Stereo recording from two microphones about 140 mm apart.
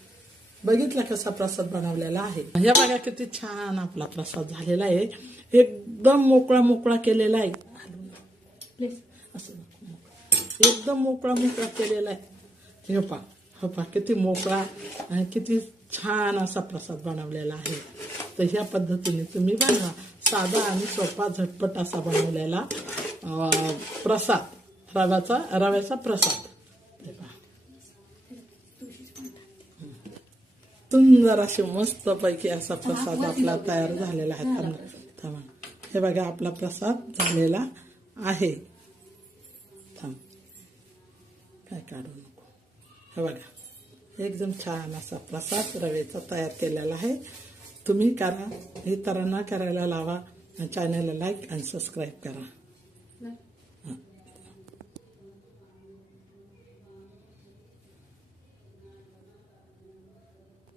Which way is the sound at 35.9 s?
15° right (ahead or behind).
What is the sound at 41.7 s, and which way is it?
Speech, 15° right (ahead or behind).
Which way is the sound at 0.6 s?
20° right (ahead or behind).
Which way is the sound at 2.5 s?
Centre (ahead or behind).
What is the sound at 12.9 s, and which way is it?
A woman's voice, 10° right (ahead or behind).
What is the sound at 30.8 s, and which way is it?
Speech, 15° right (ahead or behind).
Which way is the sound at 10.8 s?
15° right (ahead or behind).